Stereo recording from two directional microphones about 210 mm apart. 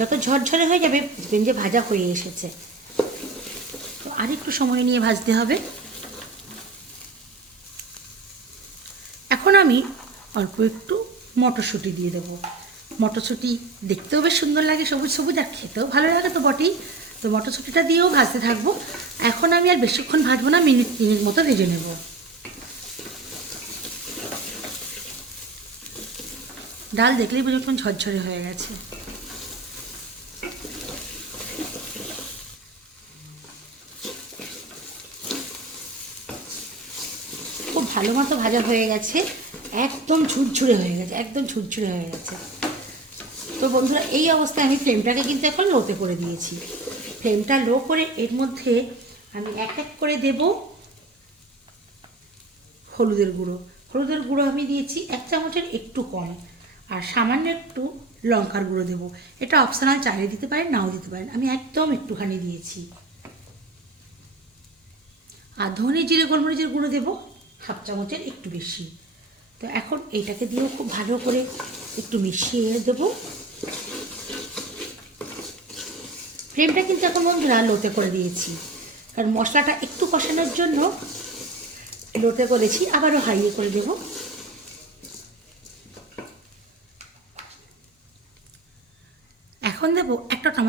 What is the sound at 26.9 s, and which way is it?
Speech, 55° right (ahead or behind).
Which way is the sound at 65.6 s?
50° right (ahead or behind).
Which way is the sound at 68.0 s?
45° right (ahead or behind).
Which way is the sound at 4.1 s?
45° right (ahead or behind).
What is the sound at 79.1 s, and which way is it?
Speech, 35° right (ahead or behind).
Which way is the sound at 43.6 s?
40° right (ahead or behind).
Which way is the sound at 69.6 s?
50° right (ahead or behind).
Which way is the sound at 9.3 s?
50° right (ahead or behind).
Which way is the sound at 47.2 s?
40° right (ahead or behind).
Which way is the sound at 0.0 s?
35° right (ahead or behind).